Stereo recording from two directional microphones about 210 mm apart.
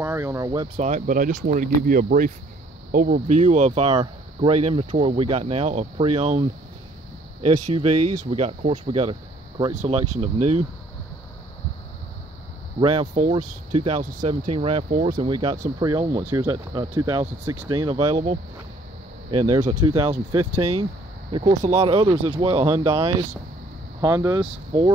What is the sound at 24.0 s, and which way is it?
Speech, 15° right (ahead or behind).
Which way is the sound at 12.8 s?
30° right (ahead or behind).